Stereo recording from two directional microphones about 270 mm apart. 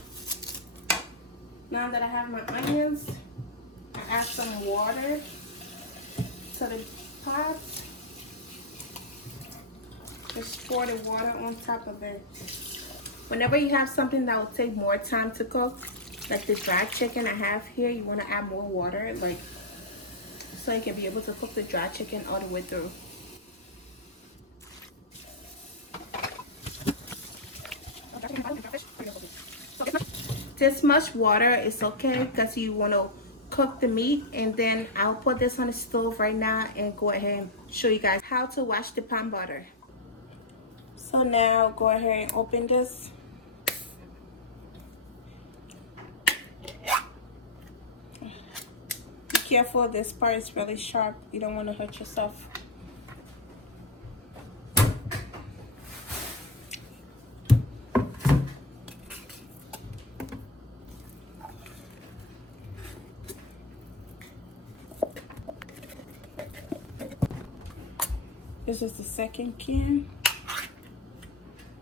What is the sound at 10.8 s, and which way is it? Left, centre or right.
A woman's voice, left.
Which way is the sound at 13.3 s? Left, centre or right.
Left.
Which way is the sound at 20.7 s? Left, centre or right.
Left.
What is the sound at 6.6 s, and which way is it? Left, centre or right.
A woman's voice, left.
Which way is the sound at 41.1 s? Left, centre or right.
Left.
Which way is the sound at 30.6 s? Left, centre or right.
Left.